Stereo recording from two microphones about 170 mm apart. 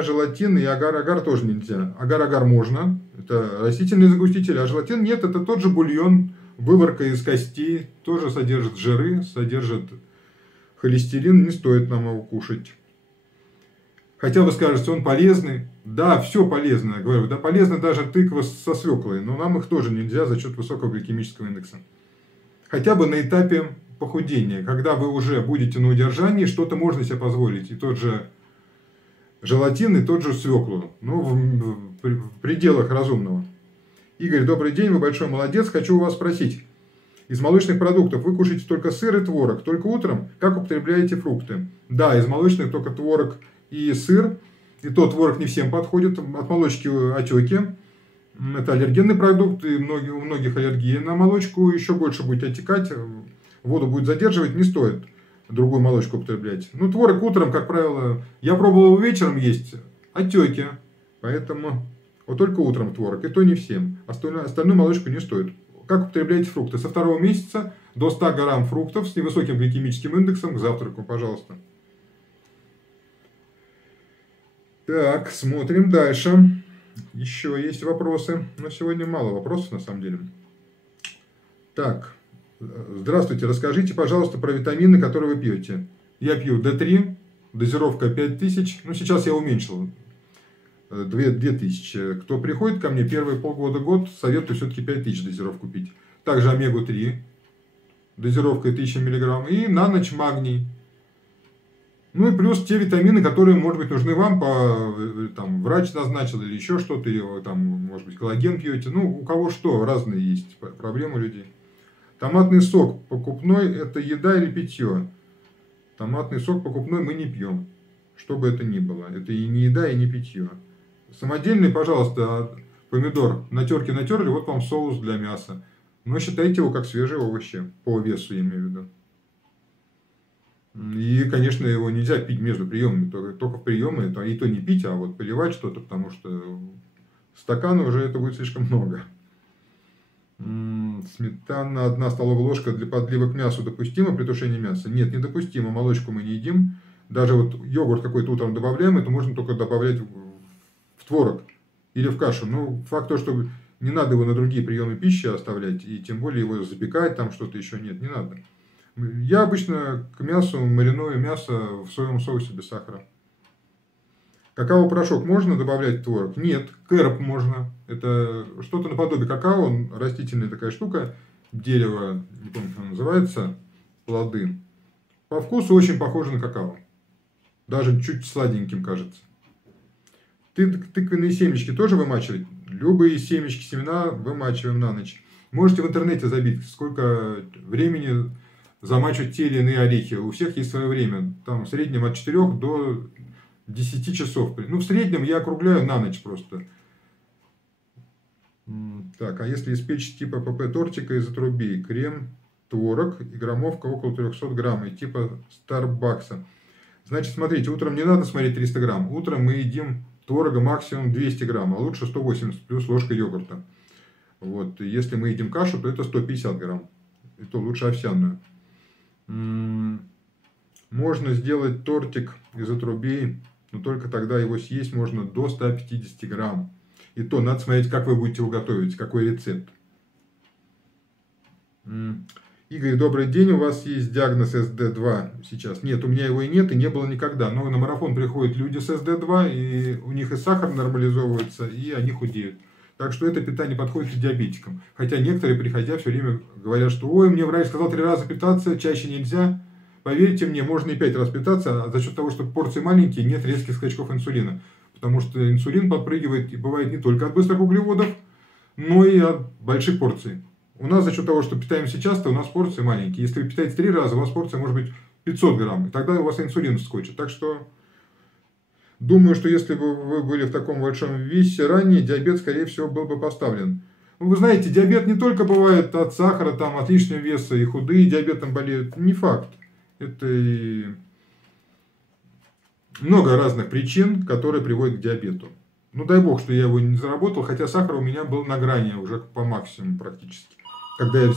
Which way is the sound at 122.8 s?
5° right (ahead or behind).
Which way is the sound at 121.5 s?
Centre (ahead or behind).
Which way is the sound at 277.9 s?
Centre (ahead or behind).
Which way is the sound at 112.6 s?
Centre (ahead or behind).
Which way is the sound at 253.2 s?
15° right (ahead or behind).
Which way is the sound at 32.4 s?
Centre (ahead or behind).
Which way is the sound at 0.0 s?
Centre (ahead or behind).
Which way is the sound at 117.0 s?
35° left (ahead or behind).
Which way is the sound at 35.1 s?
20° left (ahead or behind).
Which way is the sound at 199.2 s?
Centre (ahead or behind).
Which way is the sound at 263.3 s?
15° right (ahead or behind).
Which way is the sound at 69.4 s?
35° left (ahead or behind).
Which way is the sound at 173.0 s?
20° right (ahead or behind).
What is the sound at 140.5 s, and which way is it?
Speech, 5° right (ahead or behind).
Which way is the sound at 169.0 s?
Centre (ahead or behind).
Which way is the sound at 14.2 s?
Centre (ahead or behind).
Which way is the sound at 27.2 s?
15° left (ahead or behind).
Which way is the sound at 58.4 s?
15° right (ahead or behind).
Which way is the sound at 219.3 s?
10° right (ahead or behind).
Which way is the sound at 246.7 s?
Centre (ahead or behind).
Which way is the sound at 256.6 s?
10° right (ahead or behind).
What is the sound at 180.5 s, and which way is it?
Speech, centre (ahead or behind).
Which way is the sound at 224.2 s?
Centre (ahead or behind).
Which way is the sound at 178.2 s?
5° right (ahead or behind).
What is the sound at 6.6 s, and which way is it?
Speech, 5° right (ahead or behind).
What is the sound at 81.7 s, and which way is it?
Speech, centre (ahead or behind).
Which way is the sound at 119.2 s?
Centre (ahead or behind).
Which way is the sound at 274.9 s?
10° right (ahead or behind).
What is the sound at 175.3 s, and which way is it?
Speech, 5° right (ahead or behind).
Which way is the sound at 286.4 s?
Centre (ahead or behind).